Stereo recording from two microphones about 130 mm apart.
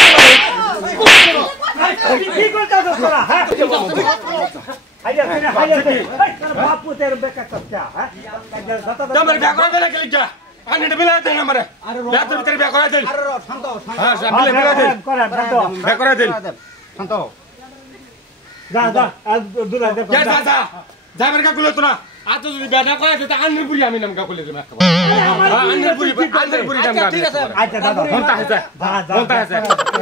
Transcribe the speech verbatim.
आज যদি বেটা কয় আছে তা আন্নের পুরি আমি নাম কাকুলে জমা খাবো আন্নের পুরি আন্নের পুরি দাম আচ্ছা দাদা কোনটা আছে কোনটা আছে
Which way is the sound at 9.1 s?
30° left (ahead or behind).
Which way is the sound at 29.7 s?
Centre (ahead or behind).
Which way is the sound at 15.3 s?
15° left (ahead or behind).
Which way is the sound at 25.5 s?
35° left (ahead or behind).